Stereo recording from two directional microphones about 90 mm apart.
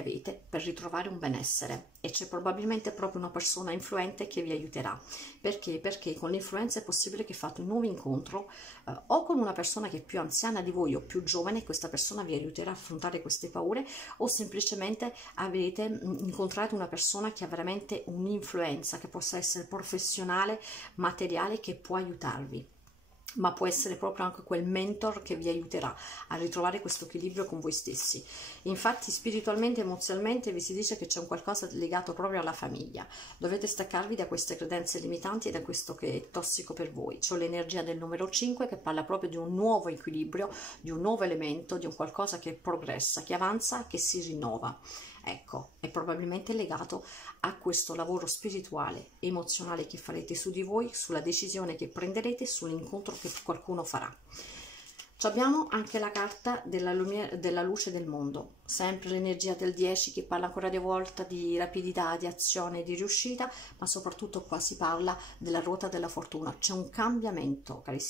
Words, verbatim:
avete per ritrovare un benessere, e c'è probabilmente proprio una persona influente che vi aiuterà. Perché? Perché con l'influenza è possibile che fate un nuovo incontro eh, o con una persona che è più anziana di voi o più giovane, questa persona vi aiuterà a affrontare queste paure, o semplicemente avete incontrato una persona che ha veramente un'influenza, che possa essere professionale, materiale, che può aiutarvi. Ma può essere proprio anche quel mentor che vi aiuterà a ritrovare questo equilibrio con voi stessi. Infatti spiritualmente, emozionalmente vi si dice che c'è un qualcosa legato proprio alla famiglia. Dovete staccarvi da queste credenze limitanti e da questo che è tossico per voi. C'è l'energia del numero cinque che parla proprio di un nuovo equilibrio, di un nuovo elemento, di un qualcosa che progressa, che avanza, che si rinnova. Ecco, è probabilmente legato a questo lavoro spirituale, emozionale che farete su di voi, sulla decisione che prenderete, sull'incontro che qualcuno farà. Abbiamo anche la carta della, della luce del mondo, sempre l'energia del dieci che parla ancora di volta di rapidità, di azione, di riuscita, ma soprattutto qua si parla della ruota della fortuna. C'è un cambiamento, carissimi.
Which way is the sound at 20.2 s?
25° left (ahead or behind).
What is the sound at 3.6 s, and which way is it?
Speech, 20° left (ahead or behind).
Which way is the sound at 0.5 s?
20° left (ahead or behind).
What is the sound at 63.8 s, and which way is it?
Speech, 85° left.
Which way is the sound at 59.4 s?
30° left (ahead or behind).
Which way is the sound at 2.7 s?
30° left (ahead or behind).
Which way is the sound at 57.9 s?
60° left (ahead or behind).